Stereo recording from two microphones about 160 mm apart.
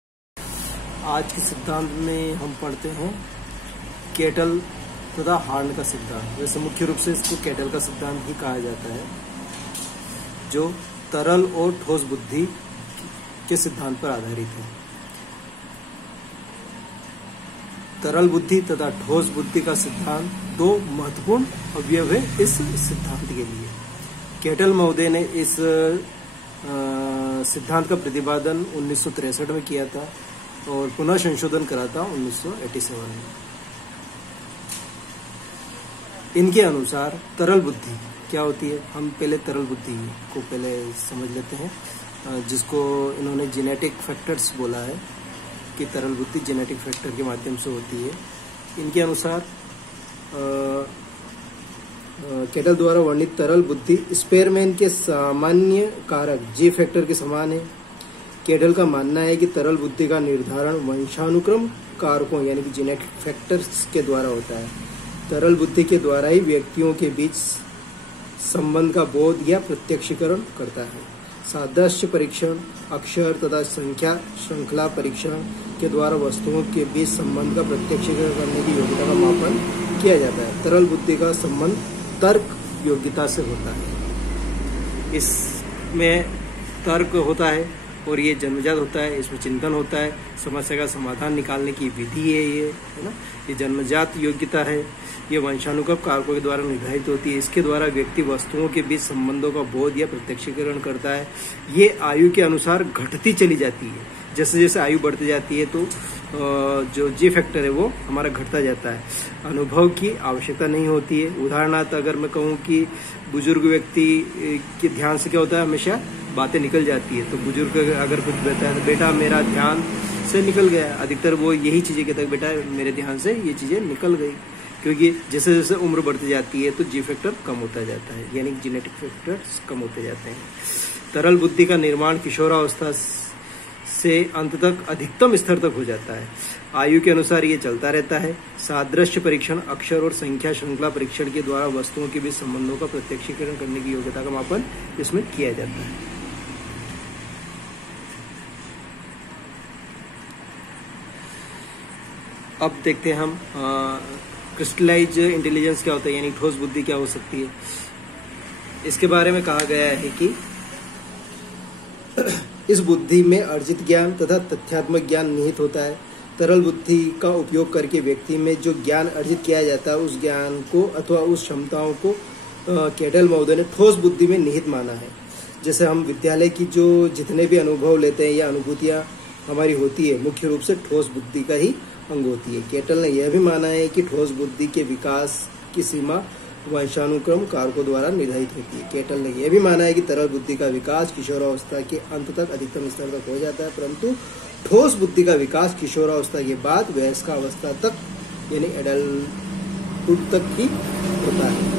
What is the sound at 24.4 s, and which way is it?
Speech, 15° left (ahead or behind).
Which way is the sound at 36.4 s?
20° left (ahead or behind).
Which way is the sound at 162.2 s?
30° left (ahead or behind).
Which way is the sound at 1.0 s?
15° left (ahead or behind).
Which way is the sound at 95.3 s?
10° left (ahead or behind).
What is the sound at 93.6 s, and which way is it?
Speech, 10° left (ahead or behind).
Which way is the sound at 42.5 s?
20° left (ahead or behind).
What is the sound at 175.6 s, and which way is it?
Speech, 40° left (ahead or behind).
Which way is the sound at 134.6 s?
10° left (ahead or behind).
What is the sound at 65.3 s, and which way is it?
A man's voice, 35° left (ahead or behind).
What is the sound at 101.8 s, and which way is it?
Speech, 10° left (ahead or behind).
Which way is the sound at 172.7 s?
40° left (ahead or behind).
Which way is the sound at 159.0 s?
15° left (ahead or behind).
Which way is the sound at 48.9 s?
15° left (ahead or behind).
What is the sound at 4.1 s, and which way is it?
Speech, 15° left (ahead or behind).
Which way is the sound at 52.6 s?
30° left (ahead or behind).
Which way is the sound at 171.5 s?
40° left (ahead or behind).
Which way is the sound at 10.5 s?
20° left (ahead or behind).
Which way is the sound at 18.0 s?
20° left (ahead or behind).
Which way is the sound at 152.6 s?
5° left (ahead or behind).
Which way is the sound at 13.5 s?
20° left (ahead or behind).